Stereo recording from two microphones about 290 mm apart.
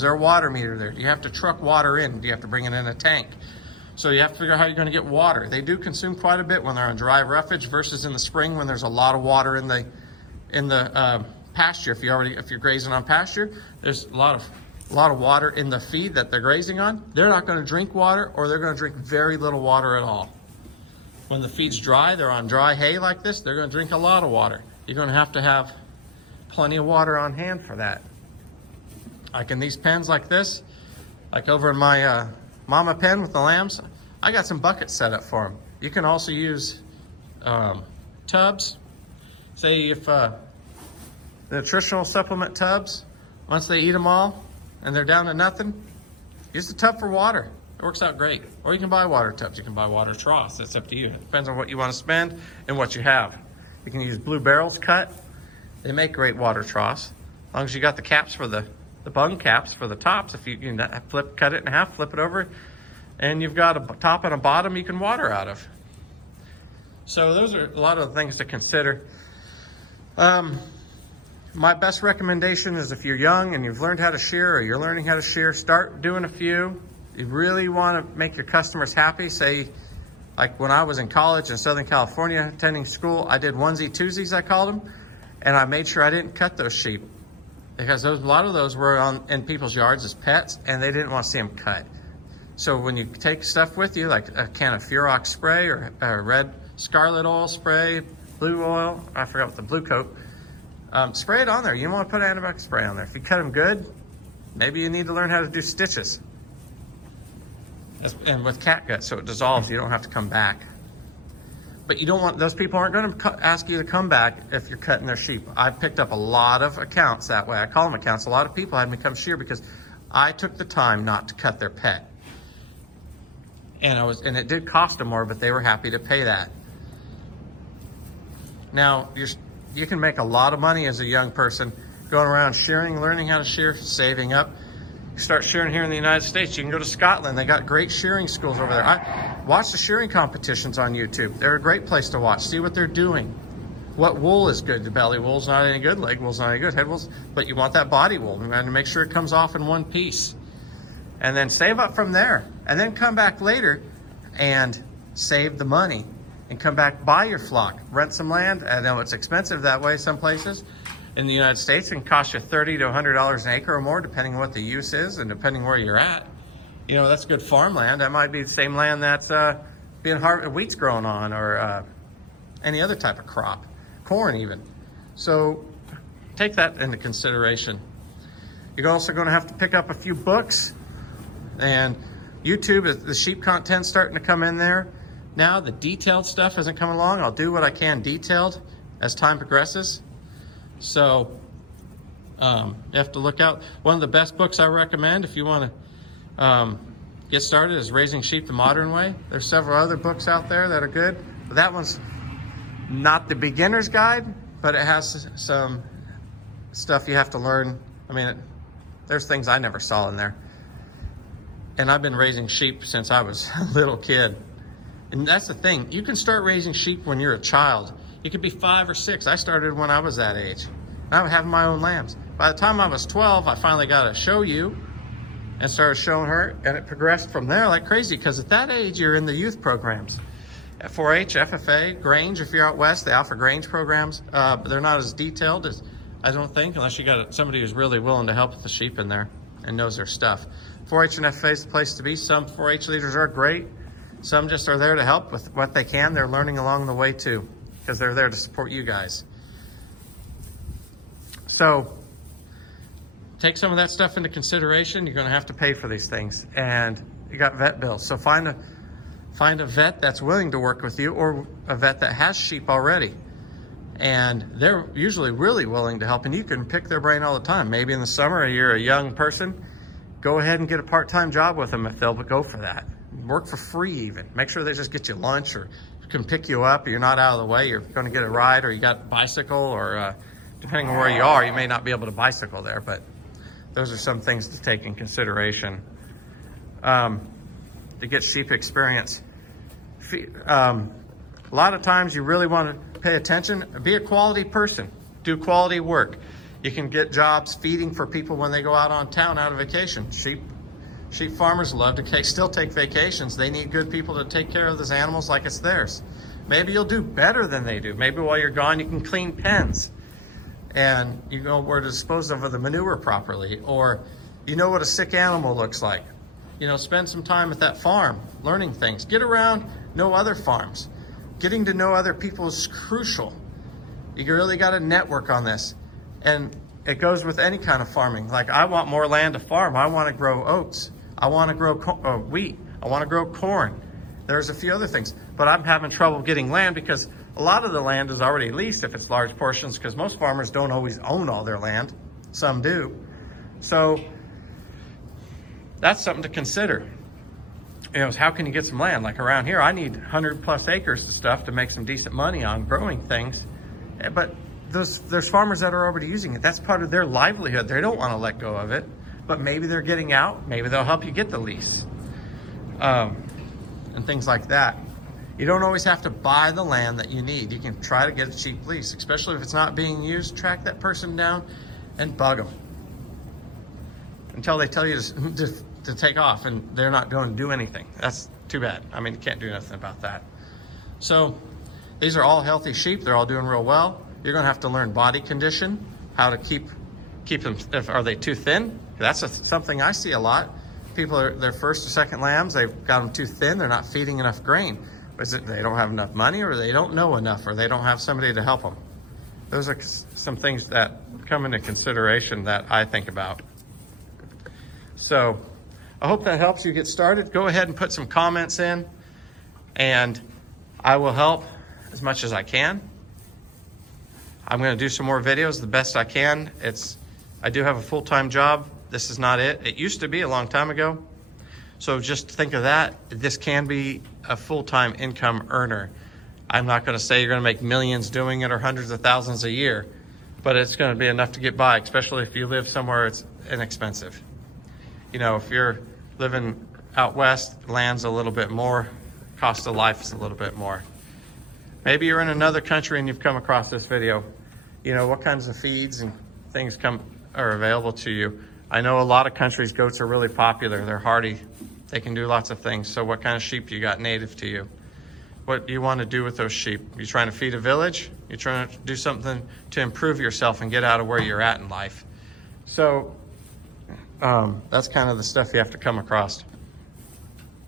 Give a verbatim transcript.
there a water meter there? Do you have to truck water in? Do you have to bring it in a tank? So you have to figure out how you're going to get water. They do consume quite a bit when they're on dry roughage versus in the spring when there's a lot of water in the in the uh, pasture. If you already if you're grazing on pasture, there's a lot of a lot of water in the feed that they're grazing on. They're not going to drink water, or they're going to drink very little water at all. When the feed's dry, they're on dry hay like this, they're going to drink a lot of water. You're going to have to have plenty of water on hand for that. Like in these pens like this, like over in my uh, mama pen with the lambs, I got some buckets set up for them. You can also use um, tubs. Say if uh, the nutritional supplement tubs, once they eat them all and they're down to nothing, use the tub for water. It works out great. Or you can buy water tubs. You can buy water troughs. That's up to you. It depends on what you want to spend and what you have. You can use Blue Barrels cut. They make great water troughs. As long as you got the caps for the, the bung caps for the tops. If you can flip, cut it in half, flip it over, and you've got a top and a bottom you can water out of. So those are a lot of the things to consider. Um, my best recommendation is if you're young and you've learned how to shear, or you're learning how to shear, start doing a few. You really want to make your customers happy. Say, like when I was in college in Southern California attending school, I did onesie twosies, I called them, and I made sure I didn't cut those sheep because those, a lot of those were on in people's yards as pets, and they didn't want to see them cut. So when you take stuff with you, like a can of Furox spray or a red scarlet oil spray, blue oil, I forgot what the blue coat, um, spray it on there. You don't want to put antibiotic spray on there. If you cut them good, maybe you need to learn how to do stitches. And with cat gut, so it dissolves, you don't have to come back. But you don't want, those people aren't going to ask you to come back if you're cutting their sheep. I've picked up a lot of accounts that way. I call them accounts. A lot of people had me come shear because I took the time not to cut their pet. And I was, and it did cost them more, but they were happy to pay that. Now, you're, you can make a lot of money as a young person going around shearing, learning how to shear, saving up. Start shearing here in the United States. You can go to Scotland. They got great shearing schools over there. I watch the shearing competitions on YouTube. They're a great place to watch. See what they're doing. What wool is good. The belly wool's not any good. Leg wool's not any good. Head wool's, but you want that body wool. You want to make sure it comes off in one piece. And then save up from there. And then come back later and save the money. And come back, buy your flock. Rent some land. I know it's expensive that way some places. In the United States, it can cost you thirty to a hundred dollars an acre or more, depending on what the use is and depending where you're at. You know, that's good farmland. That might be the same land that's uh, being har- wheat's growing on, or uh, any other type of crop, corn even. So take that into consideration. You're also going to have to pick up a few books, and YouTube, the sheep content's starting to come in there. Now the detailed stuff isn't coming along. I'll do what I can detailed as time progresses. So um, you have to look out. One of the best books I recommend if you want to um, get started is Raising Sheep the Modern Way. There's several other books out there that are good, but that one's not the beginner's guide, but it has some stuff you have to learn. I mean, it, there's things I never saw in there. And I've been raising sheep since I was a little kid. And that's the thing. You can start raising sheep when you're a child. You could be five or six. I started when I was that age. I was having my own lambs. By the time I was twelve, I finally got a show you and started showing her, and it progressed from there like crazy, because at that age, you're in the youth programs. At four H, F F A, Grange, if you're out west, they offer Grange programs, uh, but they're not as detailed as, I don't think, unless you got somebody who's really willing to help with the sheep in there and knows their stuff. four H and F F A is the place to be. Some four H leaders are great. Some just are there to help with what they can. They're learning along the way too, because they're there to support you guys. So take some of that stuff into consideration. You're going to have to pay for these things, and you got vet bills. So find a find a vet that's willing to work with you, or a vet that has sheep already, and they're usually really willing to help, and you can pick their brain all the time. Maybe in the summer, you're a young person, go ahead and get a part-time job with them if they'll go for that. Work for free even. Make sure they just get you lunch, or can pick you up. You're not out of the way. You're going to get a ride, or you got a bicycle, or uh, depending on where you are, you may not be able to bicycle there, but those are some things to take in consideration. Um, to get sheep experience. Um, a lot of times you really want to pay attention. Be a quality person. Do quality work. You can get jobs feeding for people when they go out on town, out of vacation. Sheep sheep farmers love to take, still take vacations. They need good people to take care of those animals like it's theirs. Maybe you'll do better than they do. Maybe while you're gone, you can clean pens, and you know where to dispose of the manure properly, or you know what a sick animal looks like. You know, spend some time at that farm learning things. Get around, know other farms. Getting to know other people is crucial. You really got to network on this. And it goes with any kind of farming. Like, I want more land to farm. I want to grow oats. I want to grow co- uh, wheat. I want to grow corn. There's a few other things. But I'm having trouble getting land because a lot of the land is already leased if it's large portions, because most farmers don't always own all their land. Some do. So that's something to consider. You know, how can you get some land? Like around here, I need one hundred plus acres of stuff to make some decent money on growing things. But those, there's farmers that are already using it. That's part of their livelihood. They don't want to let go of it, but maybe they're getting out. Maybe they'll help you get the lease, um, and things like that. You don't always have to buy the land that you need. You can try to get a cheap lease, especially if it's not being used. Track that person down and bug them until they tell you to, to, to take off, and they're not going to do anything. That's too bad. I mean, you can't do nothing about that. So these are all healthy sheep. They're all doing real well. You're going to have to learn body condition, how to keep keep them. If, are they too thin? That's a, something I see a lot. People are their first or second lambs. They've got them too thin. They're not feeding enough grain. Is it they don't have enough money, or they don't know enough, or they don't have somebody to help them? Those are some things that come into consideration that I think about. So I hope that helps you get started. Go ahead and put some comments in, and I will help as much as I can. I'm going to do some more videos the best I can. It's I do have a full-time job. This is not it. It used to be a long time ago. So just think of that. This can be a full-time income earner. I'm not going to say you're going to make millions doing it or hundreds of thousands a year, but it's going to be enough to get by, especially if you live somewhere it's inexpensive. You know, if you're living out west, land's a little bit more, cost of life is a little bit more. Maybe you're in another country and you've come across this video. You know, what kinds of feeds and things come are available to you. I know a lot of countries, goats are really popular. They're hardy. They can do lots of things. So what kind of sheep you got native to you? What do you want to do with those sheep? You trying to feed a village? You're trying to do something to improve yourself and get out of where you're at in life. So um, that's kind of the stuff you have to come across.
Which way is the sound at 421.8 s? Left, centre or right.
Centre.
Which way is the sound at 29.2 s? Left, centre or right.
Centre.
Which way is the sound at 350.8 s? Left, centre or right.
Centre.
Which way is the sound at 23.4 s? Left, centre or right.
Centre.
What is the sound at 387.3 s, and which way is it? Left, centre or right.
A man's voice, centre.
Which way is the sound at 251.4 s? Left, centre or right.
Centre.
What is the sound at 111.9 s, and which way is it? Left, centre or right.
Speech, centre.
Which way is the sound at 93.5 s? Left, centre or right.
Centre.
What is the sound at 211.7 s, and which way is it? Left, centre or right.
Speech, centre.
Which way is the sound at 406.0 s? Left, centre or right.
Centre.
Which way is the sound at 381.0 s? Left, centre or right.
Centre.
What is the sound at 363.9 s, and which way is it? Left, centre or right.
A man's voice, centre.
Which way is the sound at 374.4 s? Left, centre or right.
Centre.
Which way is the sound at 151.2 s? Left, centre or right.
Centre.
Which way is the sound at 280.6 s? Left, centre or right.
Centre.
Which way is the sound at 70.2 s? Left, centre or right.
Centre.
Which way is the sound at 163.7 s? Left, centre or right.
Centre.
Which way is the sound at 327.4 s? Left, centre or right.
Centre.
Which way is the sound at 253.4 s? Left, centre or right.
Centre.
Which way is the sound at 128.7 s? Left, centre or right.
Centre.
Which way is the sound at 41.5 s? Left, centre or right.
Centre.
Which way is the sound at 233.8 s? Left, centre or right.
Centre.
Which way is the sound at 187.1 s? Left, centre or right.
Centre.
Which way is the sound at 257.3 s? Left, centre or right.
Centre.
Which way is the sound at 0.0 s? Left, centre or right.
Centre.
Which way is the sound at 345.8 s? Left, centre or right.
Centre.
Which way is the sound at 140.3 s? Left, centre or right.
Centre.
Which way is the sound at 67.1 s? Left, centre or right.
Left.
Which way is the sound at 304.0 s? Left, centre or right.
Centre.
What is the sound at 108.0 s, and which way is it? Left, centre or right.
Speech, left.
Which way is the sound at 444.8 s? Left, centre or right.
Centre.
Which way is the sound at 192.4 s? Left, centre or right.
Centre.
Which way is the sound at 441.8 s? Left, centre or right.
Centre.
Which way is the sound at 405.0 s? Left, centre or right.
Centre.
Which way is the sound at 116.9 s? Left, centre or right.
Centre.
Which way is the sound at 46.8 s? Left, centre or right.
Centre.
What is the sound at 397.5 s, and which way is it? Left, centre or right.
A man's voice, centre.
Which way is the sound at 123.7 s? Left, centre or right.
Left.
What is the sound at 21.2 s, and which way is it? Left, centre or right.
Speech, left.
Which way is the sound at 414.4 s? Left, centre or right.
Centre.